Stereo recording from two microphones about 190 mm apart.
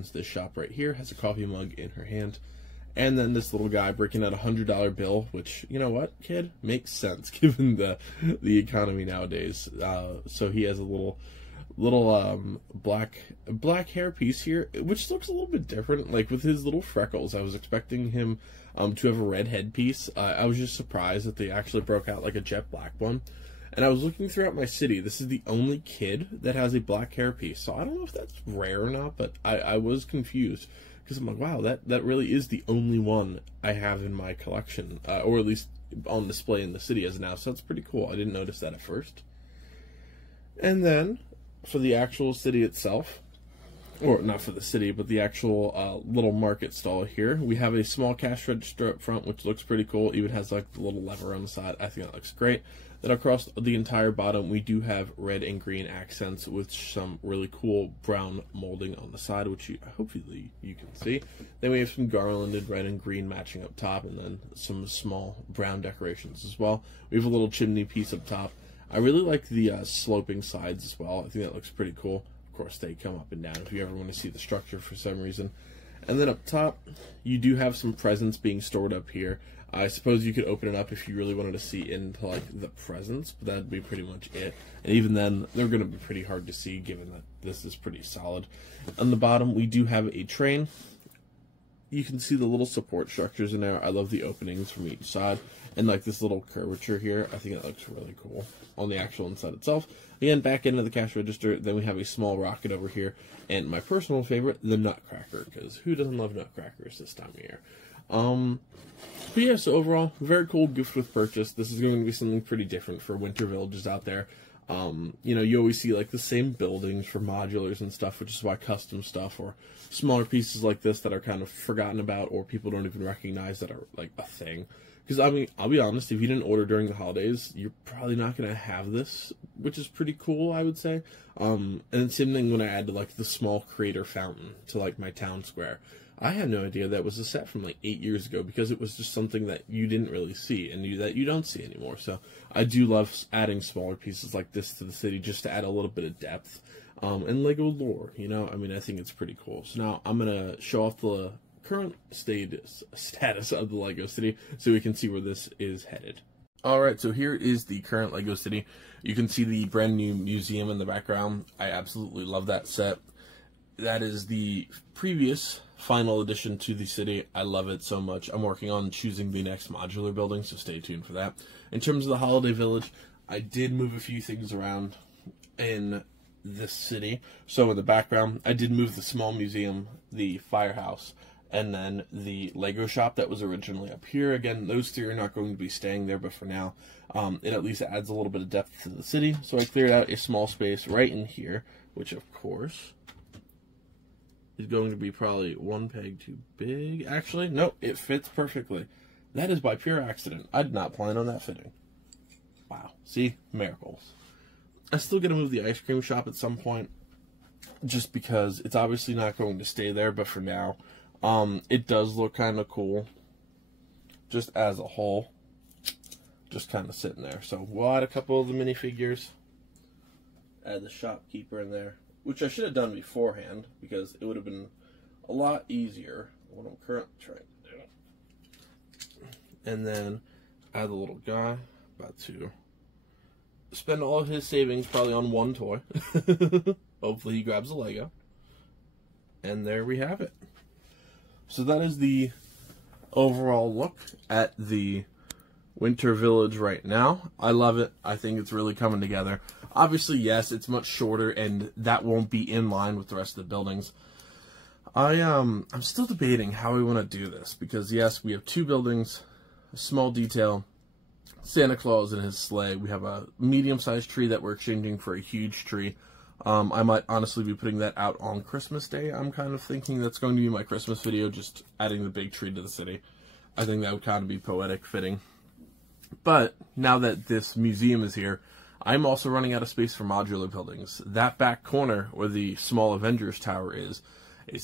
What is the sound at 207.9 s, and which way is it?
Speech, 15° right (ahead or behind).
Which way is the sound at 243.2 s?
25° right (ahead or behind).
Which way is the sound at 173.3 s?
55° right (ahead or behind).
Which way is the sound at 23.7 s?
45° left (ahead or behind).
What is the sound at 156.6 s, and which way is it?
Speech, 20° right (ahead or behind).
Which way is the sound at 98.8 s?
35° left (ahead or behind).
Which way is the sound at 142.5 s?
45° left (ahead or behind).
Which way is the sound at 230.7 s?
45° right (ahead or behind).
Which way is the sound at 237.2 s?
45° right (ahead or behind).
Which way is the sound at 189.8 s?
45° right (ahead or behind).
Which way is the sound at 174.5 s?
45° right (ahead or behind).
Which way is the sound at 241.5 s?
40° right (ahead or behind).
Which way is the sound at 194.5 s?
50° right (ahead or behind).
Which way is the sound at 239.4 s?
50° right (ahead or behind).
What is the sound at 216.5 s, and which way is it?
Speech, 25° right (ahead or behind).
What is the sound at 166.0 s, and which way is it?
Speech, 35° right (ahead or behind).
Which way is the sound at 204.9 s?
45° right (ahead or behind).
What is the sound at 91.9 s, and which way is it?
Speech, 45° left (ahead or behind).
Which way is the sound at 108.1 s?
45° left (ahead or behind).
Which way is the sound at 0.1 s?
40° left (ahead or behind).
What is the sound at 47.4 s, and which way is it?
Speech, 45° left (ahead or behind).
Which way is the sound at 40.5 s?
45° left (ahead or behind).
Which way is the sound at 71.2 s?
40° left (ahead or behind).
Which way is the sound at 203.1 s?
40° right (ahead or behind).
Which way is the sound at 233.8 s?
45° right (ahead or behind).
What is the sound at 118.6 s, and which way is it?
A man's voice, 45° left (ahead or behind).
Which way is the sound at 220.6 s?
50° right (ahead or behind).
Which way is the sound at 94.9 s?
35° left (ahead or behind).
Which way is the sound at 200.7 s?
10° right (ahead or behind).